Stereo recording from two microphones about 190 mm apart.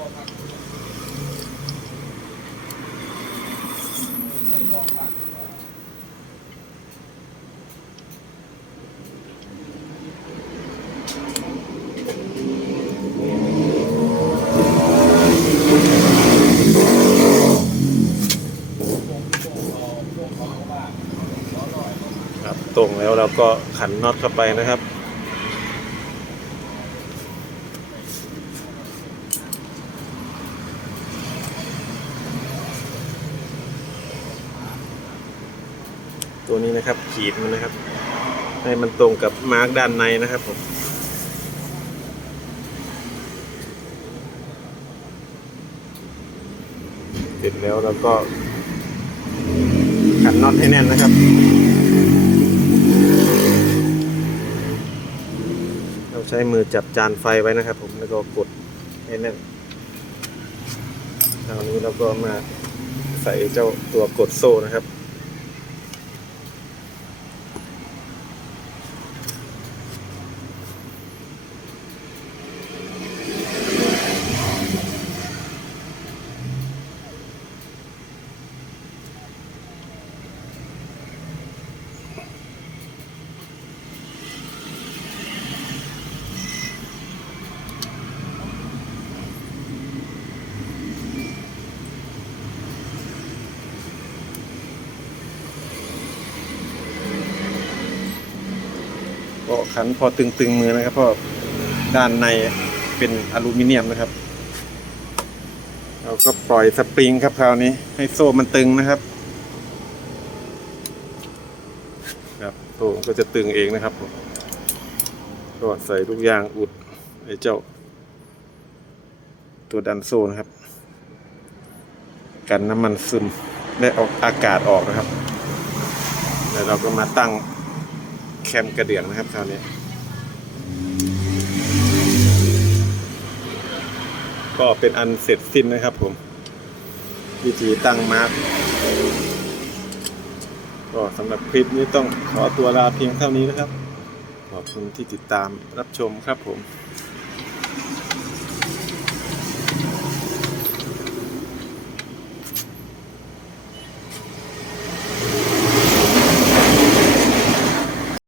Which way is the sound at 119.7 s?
5° left (ahead or behind).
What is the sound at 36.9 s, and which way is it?
Speech, 15° left (ahead or behind).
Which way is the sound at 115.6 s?
10° right (ahead or behind).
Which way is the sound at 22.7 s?
10° right (ahead or behind).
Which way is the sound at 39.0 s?
5° left (ahead or behind).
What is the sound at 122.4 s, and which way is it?
A man's voice, 5° left (ahead or behind).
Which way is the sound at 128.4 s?
5° left (ahead or behind).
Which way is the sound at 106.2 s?
10° right (ahead or behind).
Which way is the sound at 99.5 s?
Centre (ahead or behind).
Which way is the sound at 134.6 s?
35° right (ahead or behind).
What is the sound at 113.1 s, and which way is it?
Speech, 10° right (ahead or behind).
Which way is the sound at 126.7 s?
10° right (ahead or behind).